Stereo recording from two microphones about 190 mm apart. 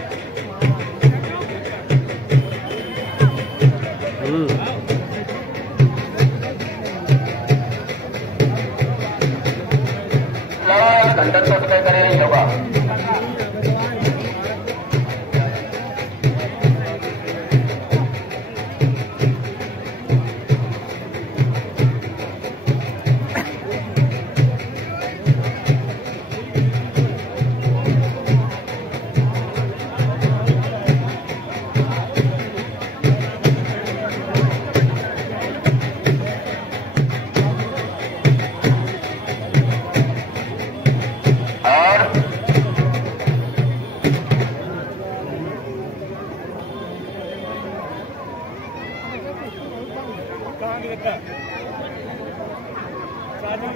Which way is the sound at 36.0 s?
70° right (ahead or behind).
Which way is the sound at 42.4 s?
65° right (ahead or behind).